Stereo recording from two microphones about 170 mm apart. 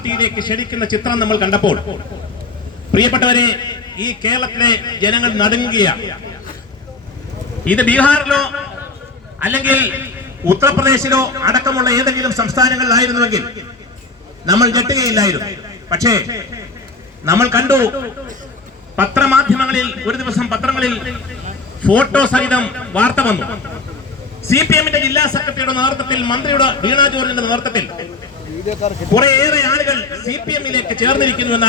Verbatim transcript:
പാർട്ടിയിലേക്ക് ക്ഷണിക്കുന്ന ചിത്രം നമ്മൾ കണ്ടപ്പോൾ പ്രിയപ്പെട്ടവരെ, ഈ കേരളത്തിലെ ജനങ്ങൾ നടുങ്ങുകയാണ്. ഇത് ബീഹാറിലോ അല്ലെങ്കിൽ ഉത്തർപ്രദേശിലോ അടക്കമുള്ള ഏതെങ്കിലും സംസ്ഥാനങ്ങളിലായിരുന്നുവെങ്കിൽ നമ്മൾ ഞെട്ടുകയില്ലായിരുന്നു. പക്ഷേ നമ്മൾ കണ്ടു, പത്രമാധ്യമങ്ങളിൽ ഒരു ദിവസം പത്രങ്ങളിൽ ഫോട്ടോ സഹിതം വാർത്ത വന്നു. സി പി എമ്മിന്റെ ജില്ലാ സെക്രട്ടറിയുടെ നേതൃത്വത്തിൽ, മന്ത്രിയുടെ വീണ ജോർജിന്റെ നേതൃത്വത്തിൽ കുറേയേറെ ആളുകൾ സി പി എമ്മിലേക്ക് ചേർന്നിരിക്കുന്നു എന്ന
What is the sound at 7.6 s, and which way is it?
A man's voice, 10° left (ahead or behind).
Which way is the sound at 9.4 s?
10° right (ahead or behind).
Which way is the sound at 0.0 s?
30° left (ahead or behind).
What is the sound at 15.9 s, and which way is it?
A man's voice, 20° right (ahead or behind).